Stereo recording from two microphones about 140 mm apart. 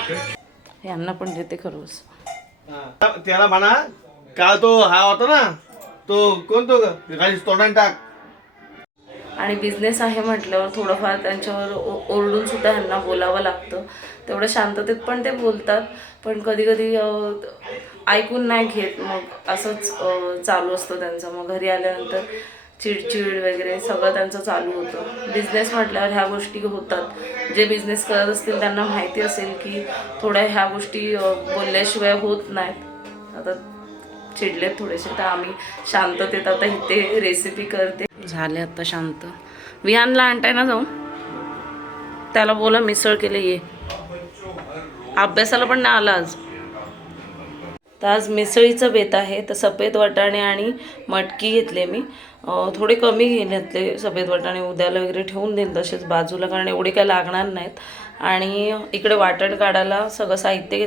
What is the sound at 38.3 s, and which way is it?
A woman's voice, 5° left (ahead or behind).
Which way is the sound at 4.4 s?
5° left (ahead or behind).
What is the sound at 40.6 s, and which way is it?
A woman's voice, 10° left (ahead or behind).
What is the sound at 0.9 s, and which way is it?
Speech, 10° right (ahead or behind).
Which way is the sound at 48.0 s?
5° left (ahead or behind).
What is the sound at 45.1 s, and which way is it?
Speech, centre (ahead or behind).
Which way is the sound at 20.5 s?
15° left (ahead or behind).